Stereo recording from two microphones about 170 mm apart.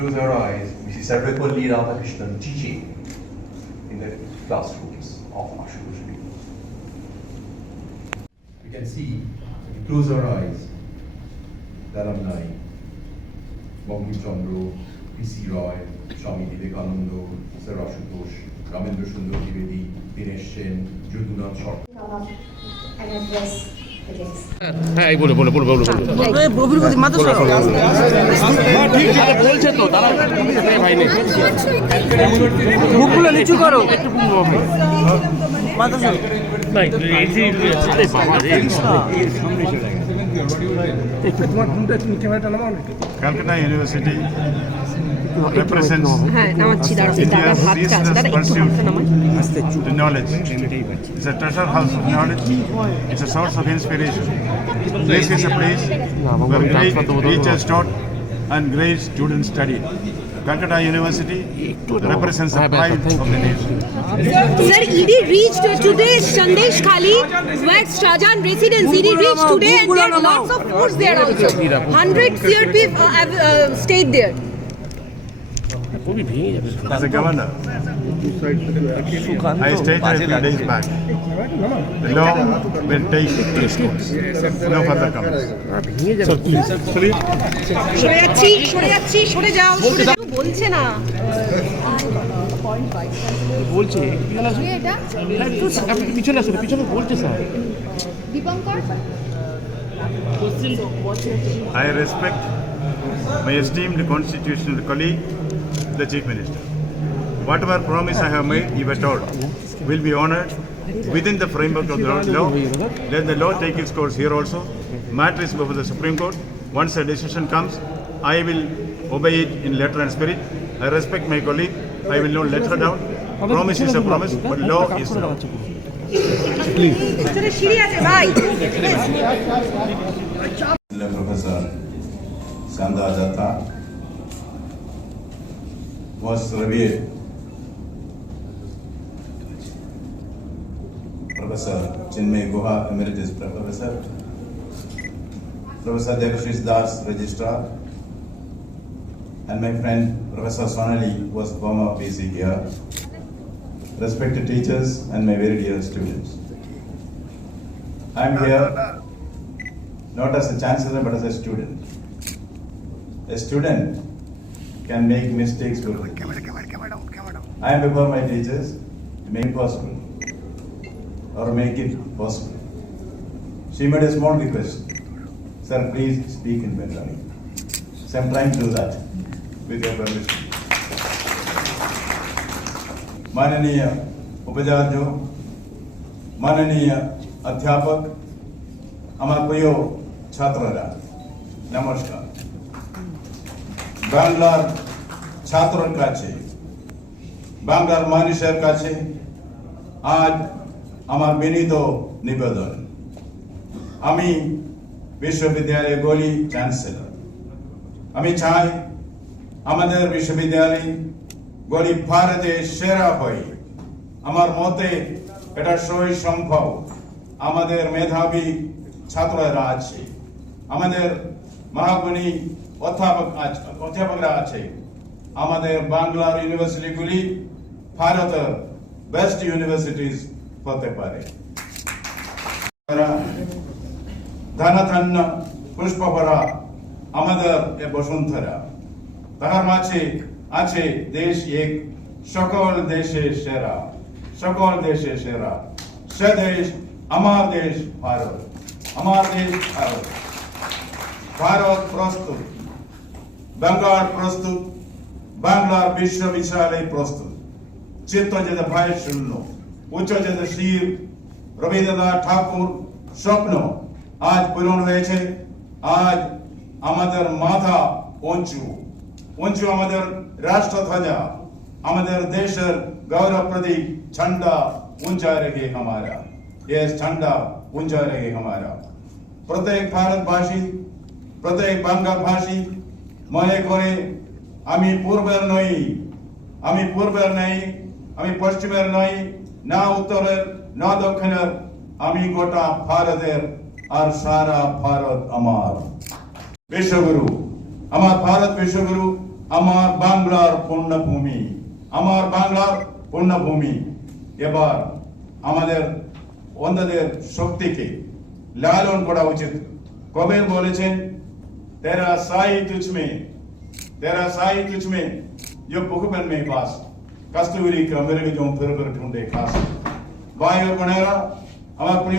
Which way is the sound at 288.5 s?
20° right (ahead or behind).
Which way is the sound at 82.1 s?
10° right (ahead or behind).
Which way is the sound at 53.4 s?
10° right (ahead or behind).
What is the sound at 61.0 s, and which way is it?
Speech, 30° right (ahead or behind).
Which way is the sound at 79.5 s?
30° right (ahead or behind).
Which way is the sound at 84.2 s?
80° right.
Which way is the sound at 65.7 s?
60° right (ahead or behind).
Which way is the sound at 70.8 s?
55° right (ahead or behind).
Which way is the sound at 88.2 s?
50° right (ahead or behind).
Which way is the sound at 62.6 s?
70° left (ahead or behind).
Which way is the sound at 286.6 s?
20° left (ahead or behind).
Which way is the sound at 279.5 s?
20° left (ahead or behind).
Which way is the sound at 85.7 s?
65° left (ahead or behind).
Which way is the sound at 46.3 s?
60° right (ahead or behind).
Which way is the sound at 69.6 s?
70° right (ahead or behind).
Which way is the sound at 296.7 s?
Centre (ahead or behind).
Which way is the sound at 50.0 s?
10° right (ahead or behind).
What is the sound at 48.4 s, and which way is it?
Speech, 35° right (ahead or behind).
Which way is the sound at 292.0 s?
20° left (ahead or behind).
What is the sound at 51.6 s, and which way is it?
Speech, 10° right (ahead or behind).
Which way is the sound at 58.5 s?
25° right (ahead or behind).